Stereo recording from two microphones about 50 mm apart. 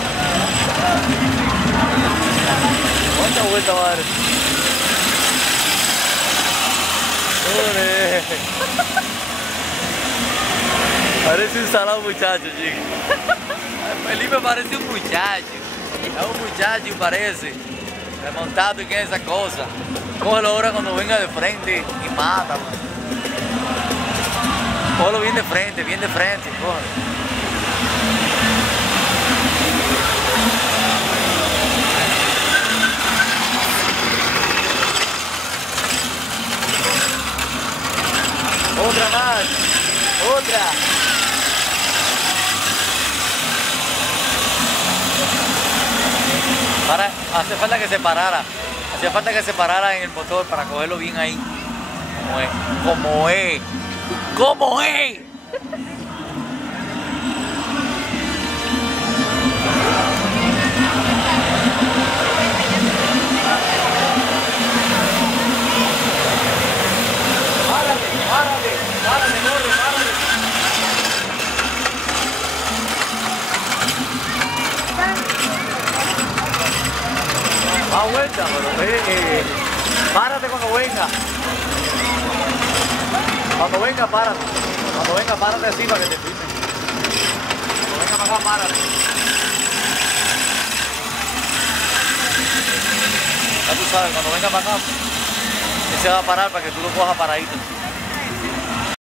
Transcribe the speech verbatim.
Cuánta vuelta va a dar. ¡Pobre! Parece un salado muchacho, chico. Felipe parece um muchacho. É um muchacho, parece. É montado que é essa coisa. Cógelo ahora cuando venga de frente y mata, man. Cógelo bien de frente, bien de frente, cógelo. Otra más, otra. Para, hace falta que se parara. Hacía falta que se parara en el motor para cogerlo bien ahí. Como es. Como es. Como es. Párate, párate, párate, morre, párate. Va vuelta, pero eh, párate cuando venga. Cuando venga, párate. Cuando venga, párate así para que te filmen. Cuando venga para acá, párate. Ya tú sabes, cuando venga para acá, él se va a parar para que tú lo cojas paradito.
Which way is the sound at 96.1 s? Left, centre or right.
Centre.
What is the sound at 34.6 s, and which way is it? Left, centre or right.
Ratchet, centre.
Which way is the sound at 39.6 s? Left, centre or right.
Centre.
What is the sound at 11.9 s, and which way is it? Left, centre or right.
Speech, left.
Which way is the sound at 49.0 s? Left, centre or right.
Centre.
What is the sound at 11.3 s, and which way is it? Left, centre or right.
Speech, left.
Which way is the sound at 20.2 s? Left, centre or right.
Centre.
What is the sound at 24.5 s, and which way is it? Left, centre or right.
Vehicle, centre.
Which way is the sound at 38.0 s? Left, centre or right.
Centre.